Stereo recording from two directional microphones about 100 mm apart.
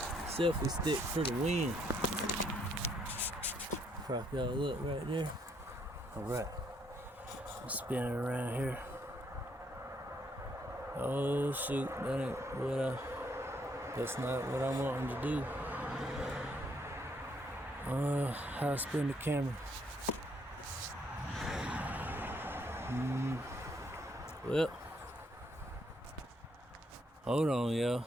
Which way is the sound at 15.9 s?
5° right (ahead or behind).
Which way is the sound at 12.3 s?
30° right (ahead or behind).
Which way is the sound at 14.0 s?
25° right (ahead or behind).